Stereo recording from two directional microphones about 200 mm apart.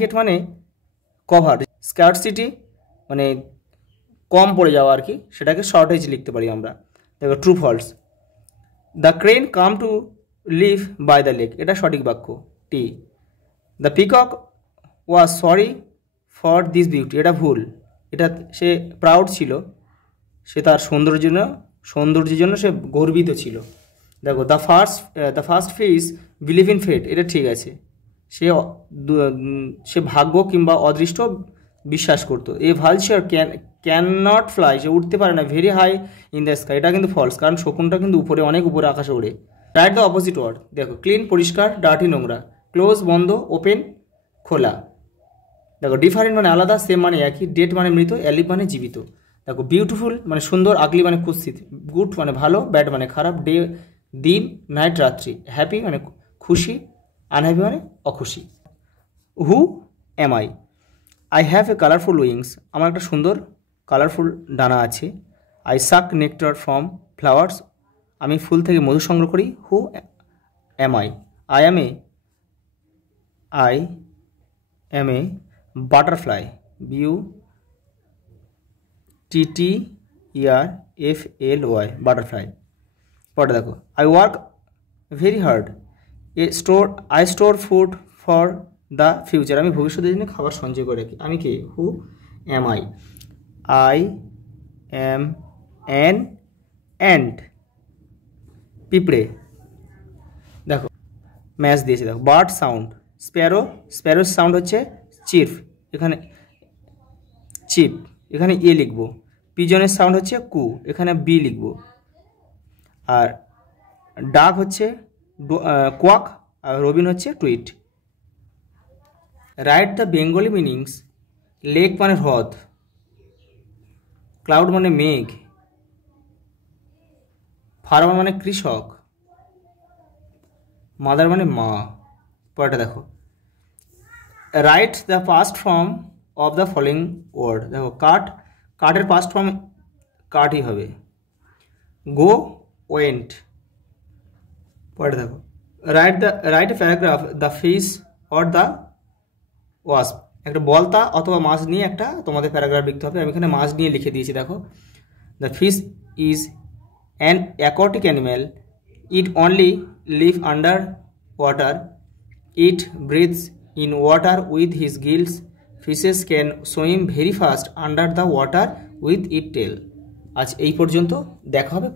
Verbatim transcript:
Blanket মানে cover, স্কার্সিটি মানে কম পড়ে যাওয়া আর কি, সেটাকে শর্টেজ লিখতে পারি আমরা। দেখো true false, the crane come to leave by the lake, এটা সঠিক বাক্য টি। The peacock was sorry for this beauty, এটা ভুল, এটা সে প্রাউড ছিল, সে তার সৌন্দর্যের জন্য সৌন্দর্যের জন্য সে গর্বিত ছিল। দেখো the first the first fish believe in ফেট, এটা ঠিক আছে, সে সে ভাগ্য কিংবা অদৃষ্ট বিশ্বাস করতো। এ vulture can can not fly, সে উঠতে পারে না very high in the sky, এটা কিন্তু ফলস, কারণ শকুনটা কিন্তু উপরে অনেক উপরে আকাশে ওড়ে। রাইট দ্য অপোজিট ওয়ার্ড, দেখো ক্লিন পরিষ্কার, ডার্টি নোংরা, ক্লোজ বন্ধ, ওপেন খোলা। দেখো ডিফারেন্ট মানে আলাদা, সেম মানে একই, ডেড মানে মৃত, অ্যালিভ মানে জীবিত। দেখো বিউটিফুল মানে সুন্দর, আগলি মানে কুৎসিত, গুড মানে ভালো, ব্যাড মানে খারাপ, ডে দিন, নাইট রাত্রি, হ্যাপি মানে খুশি, আনহ্যাপি মানে অখুশি। Who am I, I have a colourful wings, আমার একটা সুন্দর কালারফুল ডানা আছে। আই সাক নেকটার ফ্রম ফ্লাওয়ার্স, আমি ফুল থেকে মধু সংগ্রহ করি। Who am I, I M A I M A butterfly, view T T year F L Y, butterfly. পরে দেখো I work very hard, A store I store food for the future, আমি ভবিষ্যতের জন্য খাবার সঞ্চয় করে রাখি। আমি কে? Who am I, I am an and, পিঁপড়ে। দেখো ম্যাচ দিয়েছে, দেখো বার্ড সাউন্ড, স্প্যারো, স্প্যারোর সাউন্ড হচ্ছে চিফ, এখানে চিপ, এখানে এ লিখবো। পিজনের সাউন্ড হচ্ছে কু, এখানে বি লিখবো। আর ডাক হচ্ছে কোয়াক, আর রবিন হচ্ছে tweet. Write the Bengali meanings, lake মানে হ্রদ, ক্লাউড মানে মেঘ, ফার্মার মানে কৃষক, মাদার মানে মা। পরেটা দেখো write the past form of the following word, দেখো কাট, কাটের পাস্ট ফর্ম কাটই হবে। Go went. পরে দেখো write the write a paragraph the fish or the wasp, একটা বলতা অথবা মাছ নিয়ে একটা তোমাদের প্যারাগ্রাফ লিখতে হবে। আমি এখানে মাছ নিয়ে লিখে দিয়েছি। দেখো the fish is an aquatic animal, it only leave under water, it ব্রিথস in water with his Giles, fishes can swim very fast under the water with it টেল। আজ এই পর্যন্ত, দেখা হবে।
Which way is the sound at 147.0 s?
45° left (ahead or behind).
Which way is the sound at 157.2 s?
50° left (ahead or behind).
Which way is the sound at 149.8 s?
45° left (ahead or behind).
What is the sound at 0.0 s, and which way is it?
A man's voice, 50° left (ahead or behind).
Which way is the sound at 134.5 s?
50° left (ahead or behind).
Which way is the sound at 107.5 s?
50° left (ahead or behind).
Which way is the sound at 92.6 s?
55° left (ahead or behind).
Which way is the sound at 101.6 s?
50° left (ahead or behind).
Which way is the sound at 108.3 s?
50° left (ahead or behind).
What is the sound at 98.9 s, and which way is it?
Speech, 50° left (ahead or behind).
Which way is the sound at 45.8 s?
40° left (ahead or behind).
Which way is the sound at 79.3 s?
50° left (ahead or behind).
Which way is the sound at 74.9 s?
55° left (ahead or behind).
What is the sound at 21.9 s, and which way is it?
Speech, 45° left (ahead or behind).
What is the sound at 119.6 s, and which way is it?
Speech, 50° left (ahead or behind).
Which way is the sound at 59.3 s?
50° left (ahead or behind).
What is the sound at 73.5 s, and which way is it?
Speech, 50° left (ahead or behind).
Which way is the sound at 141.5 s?
50° left (ahead or behind).